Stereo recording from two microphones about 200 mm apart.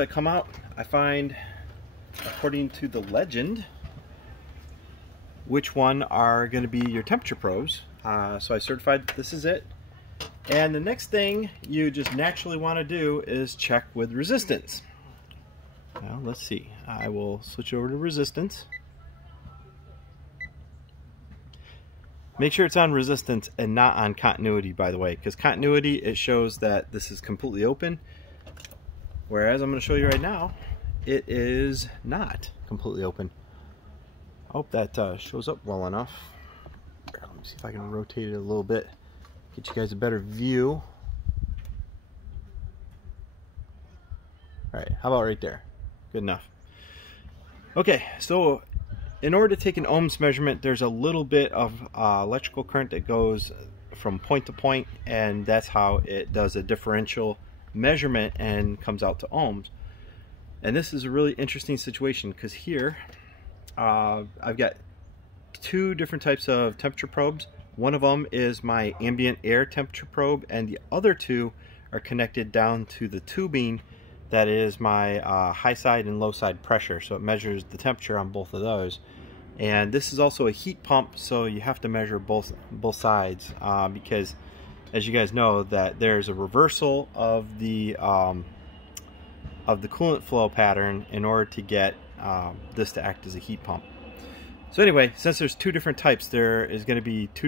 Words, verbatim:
I come out, I find, according to the legend, which one are going to be your temperature probes. Uh, so I certified that this is it. And the next thing you just naturally want to do is check with resistance. Now let's see. I will switch over to resistance. Make sure it's on resistance and not on continuity, by the way, because continuity, it shows that this is completely open, whereas I'm going to show you right now, it is not completely open. I hope that uh, shows up well enough. Let me see if I can rotate it a little bit, get you guys a better view. Alright, how about right there? Good enough. Okay, so in order to take an ohms measurement, there's a little bit of uh, electrical current that goes from point to point, and that's how it does a differential measurement and comes out to ohms. And this is a really interesting situation because here uh, I've got two different types of temperature probes. One of them is my ambient air temperature probe, and the other two are connected down to the tubing that is my uh, high side and low side pressure, so it measures the temperature on both of those. And this is also a heat pump, so you have to measure both both sides uh, because, as you guys know, that there's a reversal of the um, of the coolant flow pattern in order to get uh, this to act as a heat pump. So anyway, since there's two different types, there is going to be two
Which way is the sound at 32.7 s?
20° left (ahead or behind).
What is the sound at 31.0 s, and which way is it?
Speech, 55° left (ahead or behind).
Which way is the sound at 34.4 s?
40° left (ahead or behind).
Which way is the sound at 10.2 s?
45° left (ahead or behind).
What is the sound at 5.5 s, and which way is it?
Speech, 45° left (ahead or behind).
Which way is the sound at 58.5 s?
45° left (ahead or behind).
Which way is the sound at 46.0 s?
35° left (ahead or behind).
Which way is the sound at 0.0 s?
55° left (ahead or behind).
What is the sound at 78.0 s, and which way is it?
Speech, 35° left (ahead or behind).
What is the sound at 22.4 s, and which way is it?
Speech, 40° left (ahead or behind).